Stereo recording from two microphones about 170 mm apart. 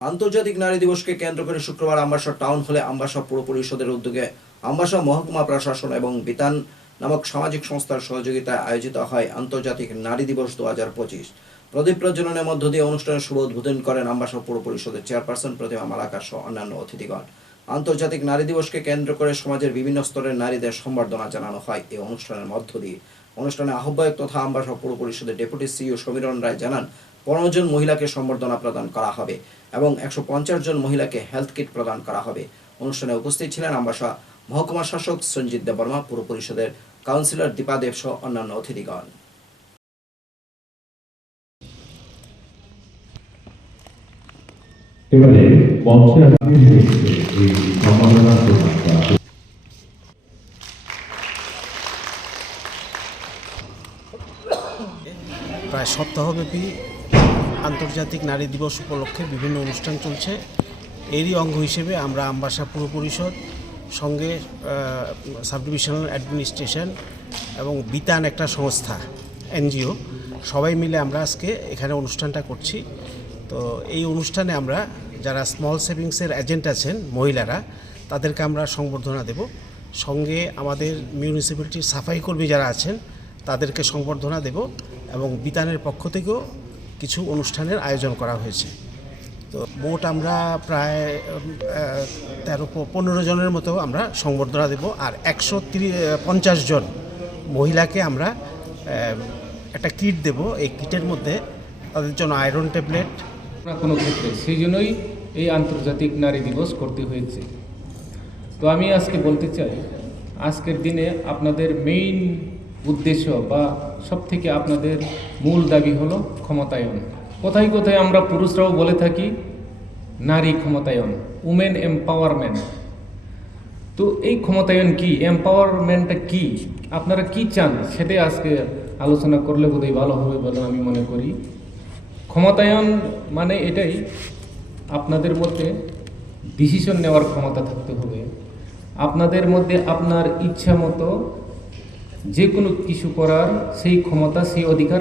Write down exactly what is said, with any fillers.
আন্তর্জাতিক নারী দিবসকে কেন্দ্র করে শুক্রবার আম্বাসা টাউন হলে আম্বাসা পৌর পরিষদের উদ্যোগে আম্বাসা মহকুমা প্রশাসন এবং বিতান নামক সামাজিক সংস্থার সহযোগিতায় আয়োজিত হয় আন্তর্জাতিক নারী দিবস দু হাজার পঁচিশ। প্রদীপ প্রজ্বলনের মধ্য দিয়ে অনুষ্ঠানের শুভ উদ্বোধন করেন আম্বাসা পৌর পরিষদের চেয়ারপারসন প্রতিমা মালাকা সহ অন্যান্য অতিথিগণ। আন্তর্জাতিক নারী দিবসকে কেন্দ্র করে সমাজের বিভিন্ন স্তরের নারীদের সম্বর্ধনা জানানো হয় এই অনুষ্ঠানের মধ্য দিয়ে। অনুষ্ঠানে আহ্বায়ক তথা আম্বাসা পৌর পরিষদের ডেপুটি সিইও সমীরণ রায় জানান পনেরো জন মহিলাকে সম্বর্ধনা প্রদান করা হবে এবং একশো পঞ্চাশ জন মহিলাকে হেলথ কিট প্রদান করা হবে। অনুষ্ঠানে উপস্থিত ছিলেন আম্বাসা মহকুমা শাসক সঞ্জিত দেববর্মা, পৌর পরিষদের কাউন্সিলর দীপা দেব সহ অন্যান্য অতিথিগণ। এবারে মঞ্চে এই সম্মাননা প্রদান করা প্রায় সপ্তাহব্যাপী আন্তর্জাতিক নারী দিবস উপলক্ষে বিভিন্ন অনুষ্ঠান চলছে। এরই অঙ্গ হিসেবে আমরা আম্বাসা পৌর পরিষদ সঙ্গে সাব ডিভিশনাল অ্যাডমিনিস্ট্রেশন এবং বিতান একটা সংস্থা এনজিও সবাই মিলে আমরা আজকে এখানে অনুষ্ঠানটা করছি। তো এই অনুষ্ঠানে আমরা যারা স্মল সেভিংসের এজেন্ট আছেন মহিলারা, তাদেরকে আমরা সংবর্ধনা দেব। সঙ্গে আমাদের মিউনিসিপ্যালিটির সাফাই কর্মী যারা আছেন তাদেরকে সংবর্ধনা দেব এবং বিতানের পক্ষ থেকেও কিছু অনুষ্ঠানের আয়োজন করা হয়েছে। তো মোট আমরা প্রায় তেরো পনেরো জনের মতো আমরা সংবর্ধনা দেব, আর একশো পঞ্চাশ জন মহিলাকে আমরা একটা কিট দেব। এই কিটের মধ্যে তাদের জন্য আয়রন ট্যাবলেট কোনো ক্ষেত্রে, সেই জন্যই এই আন্তর্জাতিক নারী দিবস করতে হয়েছে। তো আমি আজকে বলতে চাই, আজকের দিনে আপনাদের মেইন উদ্দেশ্য বা সবথেকে আপনাদের মূল দাবি হলো ক্ষমতায়ন। কোথায় কোথায় আমরা পুরুষরাও বলে থাকি নারী ক্ষমতায়ন, উমেন এম্পাওয়ারমেন্ট। তো এই ক্ষমতায়ন কি, এম্পাওয়ারমেন্টটা কি, আপনারা কি চান, সেটাই আজকে আলোচনা করলে বোধহয় ভালো হবে বলে আমি মনে করি। ক্ষমতায়ন মানে এটাই, আপনাদের মধ্যে ডিসিশন নেওয়ার ক্ষমতা থাকতে হবে, আপনাদের মধ্যে আপনার ইচ্ছা মতো যে কোনো কিছু করার সেই ক্ষমতা, সেই অধিকার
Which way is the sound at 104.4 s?
5° left (ahead or behind).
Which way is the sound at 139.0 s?
5° left (ahead or behind).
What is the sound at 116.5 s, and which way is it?
A man's voice, 5° left (ahead or behind).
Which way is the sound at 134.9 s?
5° left (ahead or behind).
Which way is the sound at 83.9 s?
15° left (ahead or behind).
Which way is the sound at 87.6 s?
15° left (ahead or behind).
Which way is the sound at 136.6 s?
5° left (ahead or behind).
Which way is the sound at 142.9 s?
10° left (ahead or behind).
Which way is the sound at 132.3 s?
10° left (ahead or behind).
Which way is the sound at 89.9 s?
15° left (ahead or behind).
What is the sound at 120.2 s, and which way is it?
A man's voice, 10° left (ahead or behind).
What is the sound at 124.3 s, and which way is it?
Speech, 10° left (ahead or behind).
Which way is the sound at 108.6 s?
5° left (ahead or behind).